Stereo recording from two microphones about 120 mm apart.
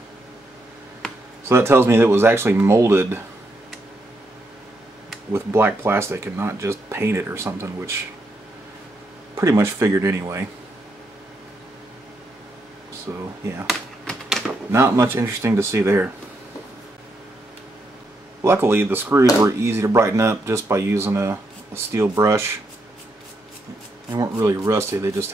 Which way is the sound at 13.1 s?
20° right (ahead or behind).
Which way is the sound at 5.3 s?
20° right (ahead or behind).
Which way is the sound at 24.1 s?
30° right (ahead or behind).